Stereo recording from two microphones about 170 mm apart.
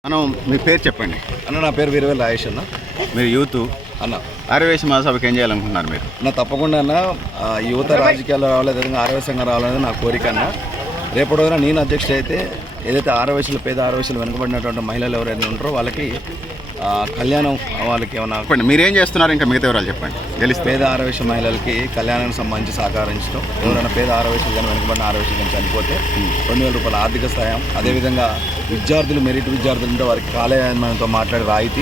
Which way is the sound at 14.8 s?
5° right (ahead or behind).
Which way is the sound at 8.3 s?
Centre (ahead or behind).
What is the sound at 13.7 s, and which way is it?
Speech, 25° right (ahead or behind).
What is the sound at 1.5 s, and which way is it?
Speech, centre (ahead or behind).